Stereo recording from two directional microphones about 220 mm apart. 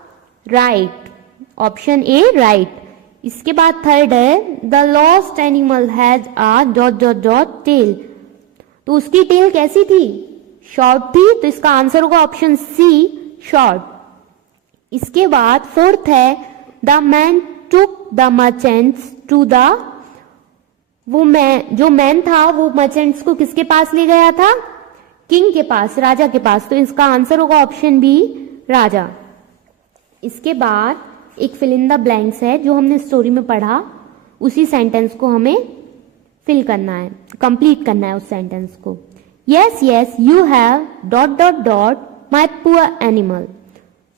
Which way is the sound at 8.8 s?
40° right (ahead or behind).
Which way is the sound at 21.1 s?
40° right (ahead or behind).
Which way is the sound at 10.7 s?
35° right (ahead or behind).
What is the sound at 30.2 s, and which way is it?
A woman's voice, 45° right (ahead or behind).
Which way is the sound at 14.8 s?
40° right (ahead or behind).